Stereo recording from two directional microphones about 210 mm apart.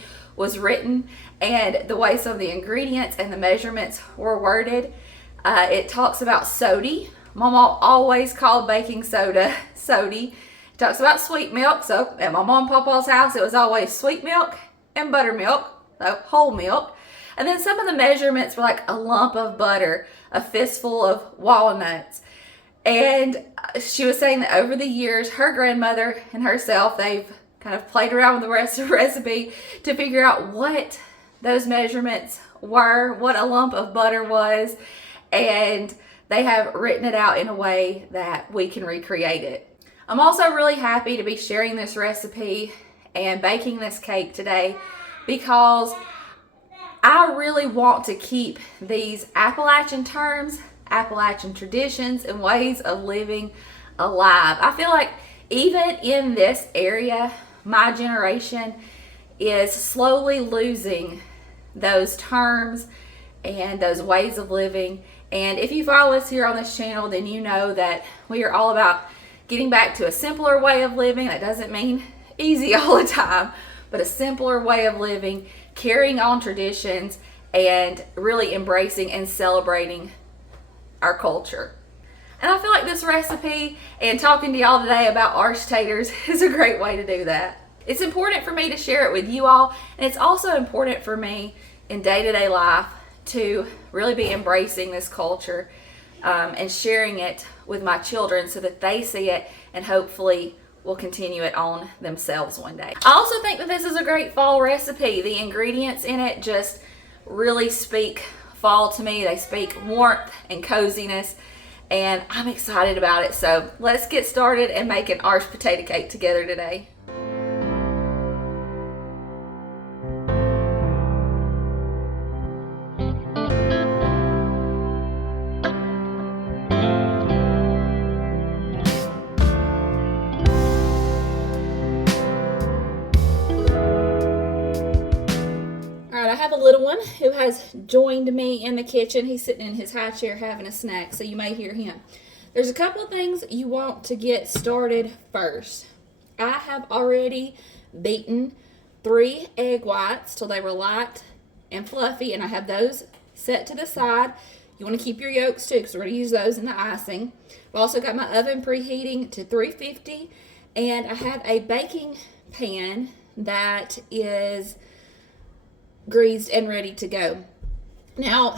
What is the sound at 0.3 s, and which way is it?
Speech, 5° right (ahead or behind).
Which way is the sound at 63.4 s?
10° right (ahead or behind).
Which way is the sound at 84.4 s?
5° right (ahead or behind).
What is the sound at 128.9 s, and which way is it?
Music, centre (ahead or behind).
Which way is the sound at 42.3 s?
10° right (ahead or behind).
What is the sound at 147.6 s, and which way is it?
A woman's voice, 35° right (ahead or behind).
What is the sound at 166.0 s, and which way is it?
A woman's voice, 35° right (ahead or behind).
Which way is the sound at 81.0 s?
5° right (ahead or behind).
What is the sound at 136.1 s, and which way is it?
A woman's voice, 35° right (ahead or behind).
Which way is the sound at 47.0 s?
10° right (ahead or behind).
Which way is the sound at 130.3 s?
Centre (ahead or behind).